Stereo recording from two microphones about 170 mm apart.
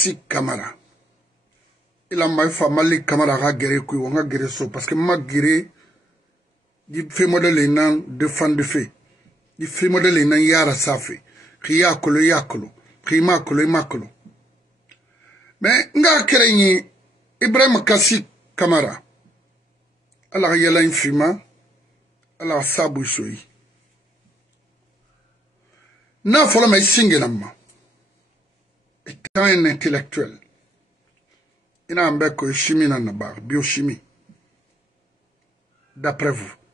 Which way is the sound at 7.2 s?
15° left (ahead or behind).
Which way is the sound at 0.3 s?
10° left (ahead or behind).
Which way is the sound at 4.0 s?
Centre (ahead or behind).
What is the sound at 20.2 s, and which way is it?
Speech, 15° left (ahead or behind).